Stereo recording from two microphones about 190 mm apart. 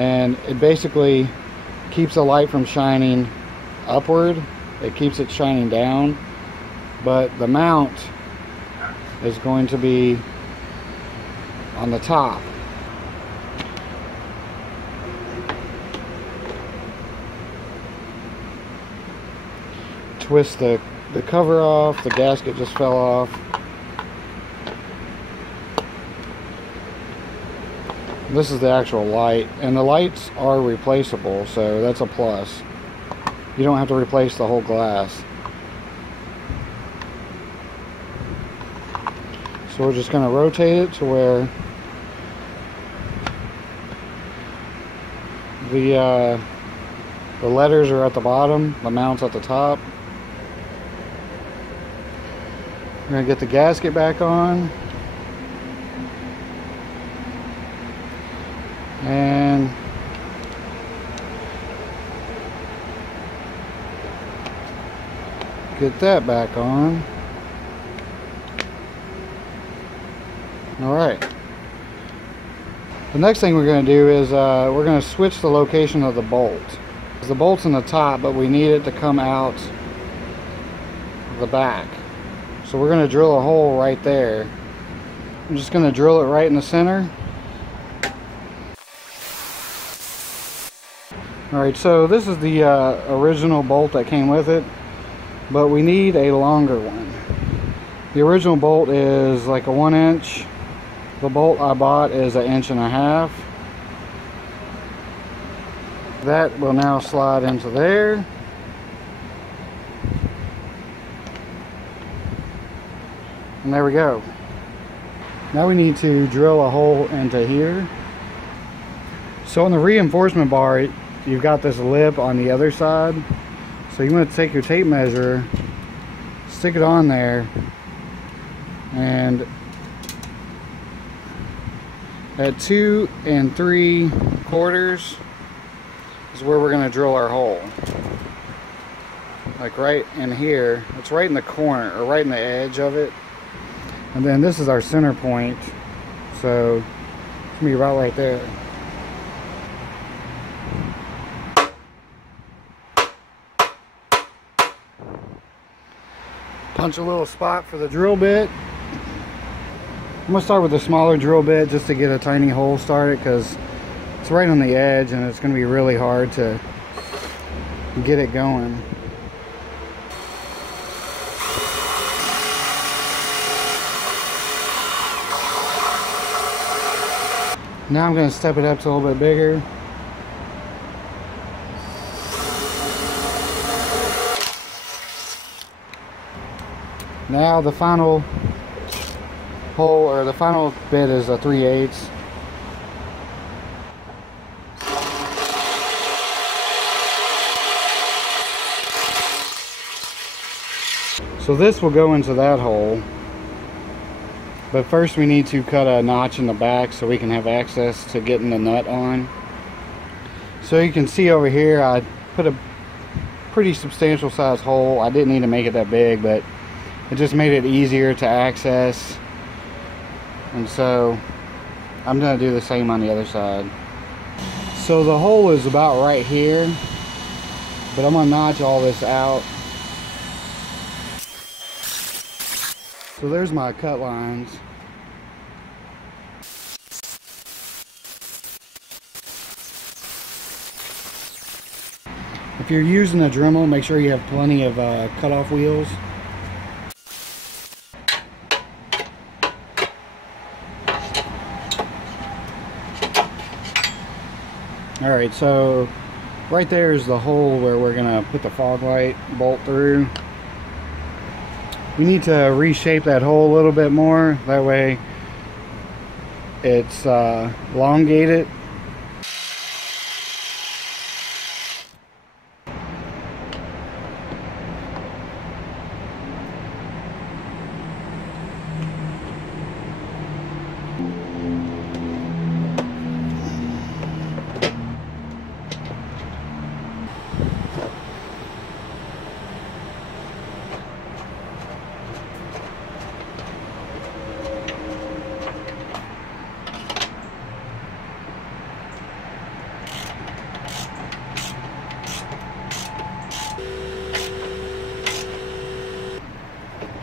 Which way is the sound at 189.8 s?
20° left (ahead or behind).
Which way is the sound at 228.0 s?
30° right (ahead or behind).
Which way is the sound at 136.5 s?
25° left (ahead or behind).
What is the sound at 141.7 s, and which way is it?
Speech, 20° left (ahead or behind).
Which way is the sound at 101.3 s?
10° left (ahead or behind).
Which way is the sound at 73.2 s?
Centre (ahead or behind).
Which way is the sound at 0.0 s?
Centre (ahead or behind).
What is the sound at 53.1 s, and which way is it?
Speech, centre (ahead or behind).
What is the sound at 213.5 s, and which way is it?
Speech, centre (ahead or behind).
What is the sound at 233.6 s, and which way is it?
Speech, 25° right (ahead or behind).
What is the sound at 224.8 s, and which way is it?
Speech, 30° right (ahead or behind).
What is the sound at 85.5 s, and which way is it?
Speech, centre (ahead or behind).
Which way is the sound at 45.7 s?
Centre (ahead or behind).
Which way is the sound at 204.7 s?
5° left (ahead or behind).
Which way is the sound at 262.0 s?
15° right (ahead or behind).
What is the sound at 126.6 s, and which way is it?
Speech, 20° left (ahead or behind).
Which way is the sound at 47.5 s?
Centre (ahead or behind).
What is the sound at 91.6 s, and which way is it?
Speech, 5° left (ahead or behind).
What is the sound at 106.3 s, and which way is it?
Speech, centre (ahead or behind).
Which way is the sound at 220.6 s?
Centre (ahead or behind).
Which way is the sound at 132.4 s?
20° left (ahead or behind).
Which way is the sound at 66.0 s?
5° left (ahead or behind).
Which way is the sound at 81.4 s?
Centre (ahead or behind).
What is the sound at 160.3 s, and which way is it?
Speech, 5° left (ahead or behind).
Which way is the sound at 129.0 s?
20° left (ahead or behind).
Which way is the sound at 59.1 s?
5° right (ahead or behind).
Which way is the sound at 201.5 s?
5° left (ahead or behind).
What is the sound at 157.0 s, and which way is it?
Speech, 15° left (ahead or behind).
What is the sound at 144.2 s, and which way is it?
Speech, 15° left (ahead or behind).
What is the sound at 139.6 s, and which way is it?
Speech, 20° left (ahead or behind).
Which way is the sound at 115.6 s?
20° right (ahead or behind).